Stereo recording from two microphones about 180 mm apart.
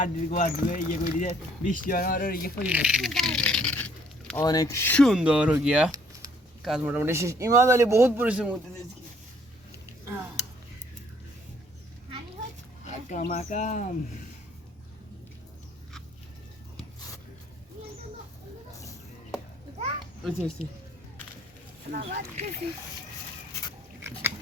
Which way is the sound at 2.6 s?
5° right (ahead or behind).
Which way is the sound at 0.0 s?
50° left (ahead or behind).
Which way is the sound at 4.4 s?
20° left (ahead or behind).